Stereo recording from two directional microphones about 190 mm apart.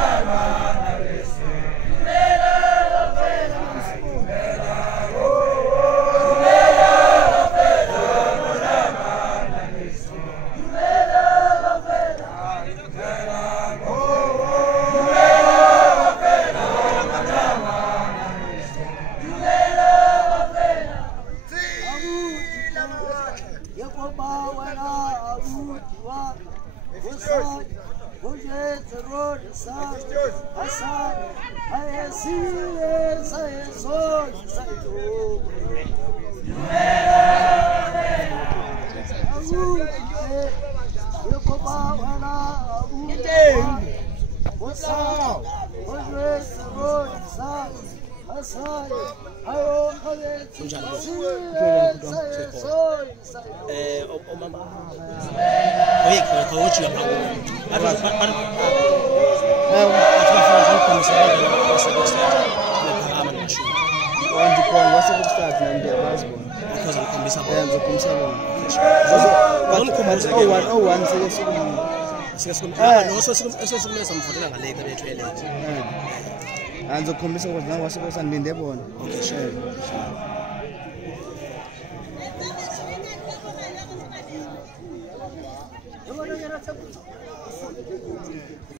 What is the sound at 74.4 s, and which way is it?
Speech, 50° right (ahead or behind).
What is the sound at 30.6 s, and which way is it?
Speech, 40° right (ahead or behind).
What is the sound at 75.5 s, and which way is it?
Speech, 40° left (ahead or behind).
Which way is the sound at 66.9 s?
50° right (ahead or behind).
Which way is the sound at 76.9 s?
15° right (ahead or behind).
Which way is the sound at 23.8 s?
15° right (ahead or behind).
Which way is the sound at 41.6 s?
20° right (ahead or behind).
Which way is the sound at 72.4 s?
45° right (ahead or behind).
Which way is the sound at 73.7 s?
30° right (ahead or behind).